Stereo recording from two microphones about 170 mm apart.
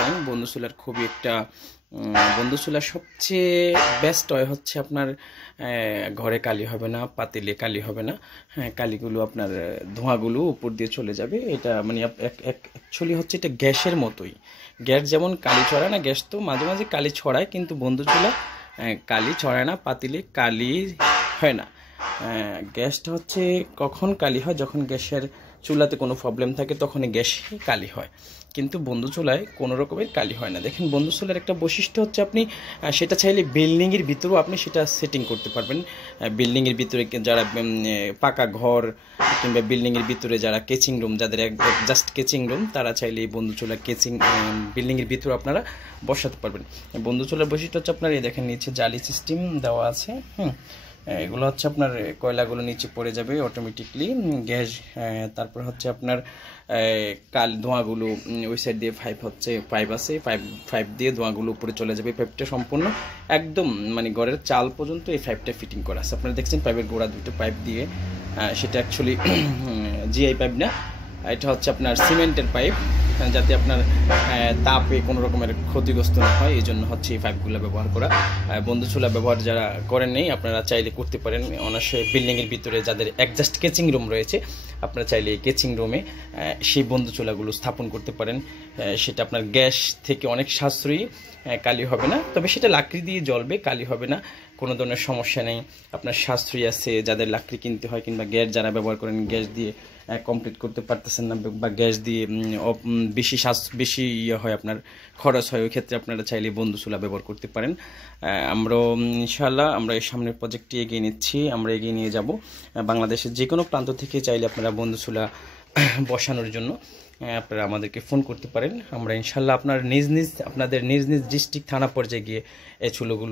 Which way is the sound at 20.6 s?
Centre (ahead or behind).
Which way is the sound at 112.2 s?
Centre (ahead or behind).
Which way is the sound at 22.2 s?
10° right (ahead or behind).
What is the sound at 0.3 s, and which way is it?
Speech, centre (ahead or behind).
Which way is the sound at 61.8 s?
5° right (ahead or behind).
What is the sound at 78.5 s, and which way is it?
Speech, centre (ahead or behind).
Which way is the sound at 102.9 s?
Centre (ahead or behind).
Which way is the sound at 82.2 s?
5° right (ahead or behind).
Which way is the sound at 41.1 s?
5° left (ahead or behind).